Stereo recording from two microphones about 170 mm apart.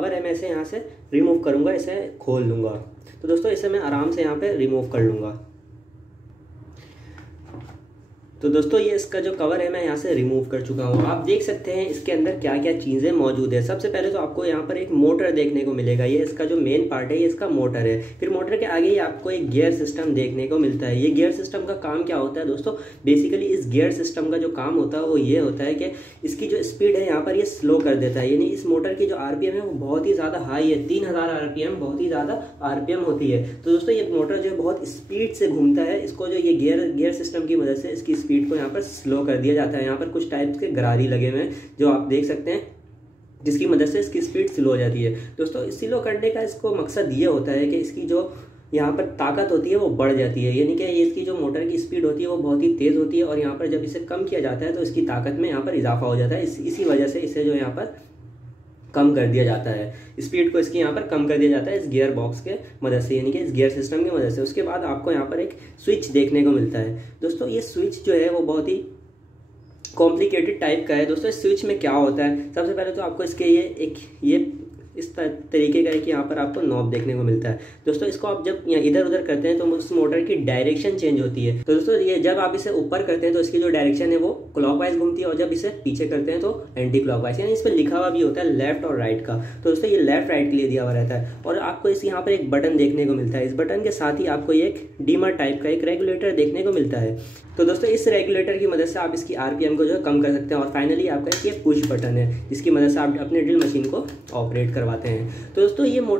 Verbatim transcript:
अगर मैं इसे यहाँ से रिमूव करूँगा, इसे खोल दूँगा, तो दोस्तों इसे मैं आराम से यहाँ पे रिमूव कर लूँगा। तो दोस्तों ये इसका जो कवर है मैं यहाँ से रिमूव कर चुका हूँ। आप देख सकते हैं इसके अंदर क्या क्या चीज़ें मौजूद है। सबसे पहले तो आपको यहाँ पर एक मोटर देखने को मिलेगा, ये इसका जो मेन पार्ट है ये इसका मोटर है। फिर मोटर के आगे ही आपको एक गियर सिस्टम देखने को मिलता है। ये गियर सिस्टम का काम क्या होता है दोस्तों, बेसिकली इस गियर सिस्टम का जो काम होता है वो ये होता है कि इसकी जो स्पीड है यहाँ पर ये स्लो कर देता है, यानी इस मोटर की जो आरपीएम है वो बहुत ही ज़्यादा हाई है, तीन हज़ार आरपीएम बहुत ही ज़्यादा आरपीएम होती है। तो दोस्तों ये मोटर जो है बहुत स्पीड से घूमता है, इसको जो ये गियर गियर सिस्टम की मदद से इसकी स्पीड को यहाँ पर स्लो कर दिया जाता है। यहाँ पर कुछ टाइप्स के गरारी लगे हुए हैं जो आप देख सकते हैं, जिसकी मदद से इसकी स्पीड स्लो हो जाती है। दोस्तों स्लो करने का इसको मकसद ये होता है कि इसकी जो यहाँ पर ताकत होती है वो बढ़ जाती है, यानी कि इसकी जो मोटर की स्पीड होती है वो बहुत ही तेज़ होती है और यहाँ पर जब इसे कम किया जाता है तो इसकी ताकत में यहाँ पर इजाफा हो जाता है। इस, इसी वजह से इसे जो यहाँ पर कम कर दिया जाता है, स्पीड को इसकी यहाँ पर कम कर दिया जाता है इस गियर बॉक्स के मदद से, यानी कि इस गियर सिस्टम की मदद से। उसके बाद आपको यहाँ पर एक स्विच देखने को मिलता है। दोस्तों ये स्विच जो है वो बहुत ही कॉम्प्लिकेटेड टाइप का है। दोस्तों इस स्विच में क्या होता है, सबसे पहले तो आपको इसके ये एक ये इस तरीके का है कि यहाँ पर आपको नॉब देखने को मिलता है। दोस्तों इसको आप जब यहाँ इधर उधर करते हैं तो उस मोटर की डायरेक्शन चेंज होती है। तो दोस्तों ये जब आप इसे ऊपर करते हैं तो इसकी जो डायरेक्शन है वो क्लॉकवाइज घूमती है और जब इसे पीछे करते हैं तो एंटी क्लॉकवाइज, यानी इस पर लिखा हुआ भी होता है लेफ्ट और राइट का। तो दोस्तों ये लेफ्ट राइट के लिए दिया हुआ रहता है। और आपको इस यहाँ पर एक बटन देखने को मिलता है, इस बटन के साथ ही आपको एक डीमर टाइप का एक रेगुलेटर देखने को मिलता है। तो दोस्तों इस रेगुलेटर की मदद से आप इसकी आरपीएम को जो है कम कर सकते हैं। और फाइनली आपका ये पुश बटन है जिसकी मदद से आप अपने ड्रिल मशीन को ऑपरेट करवाते हैं। तो दोस्तों ये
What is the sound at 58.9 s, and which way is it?
Speech, 15° left (ahead or behind).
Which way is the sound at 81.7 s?
15° left (ahead or behind).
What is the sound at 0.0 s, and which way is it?
Speech, 5° left (ahead or behind).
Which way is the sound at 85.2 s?
15° left (ahead or behind).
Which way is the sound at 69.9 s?
15° left (ahead or behind).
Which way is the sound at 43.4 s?
15° left (ahead or behind).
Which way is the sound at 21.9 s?
10° left (ahead or behind).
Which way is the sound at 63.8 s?
15° left (ahead or behind).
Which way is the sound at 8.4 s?
Centre (ahead or behind).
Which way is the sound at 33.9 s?
10° left (ahead or behind).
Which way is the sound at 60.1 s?
5° right (ahead or behind).